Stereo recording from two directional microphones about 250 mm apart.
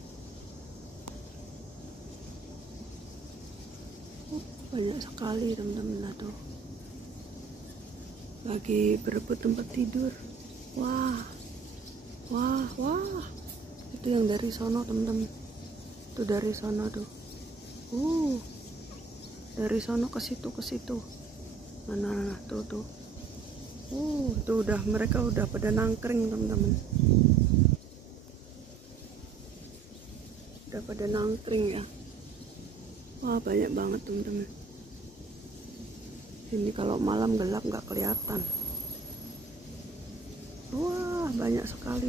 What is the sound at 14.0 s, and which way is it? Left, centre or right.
Speech, right.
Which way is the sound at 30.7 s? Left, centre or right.
Centre.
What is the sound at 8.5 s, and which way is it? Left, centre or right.
Speech, right.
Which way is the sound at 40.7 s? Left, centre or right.
Centre.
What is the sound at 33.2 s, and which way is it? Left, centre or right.
Speech, right.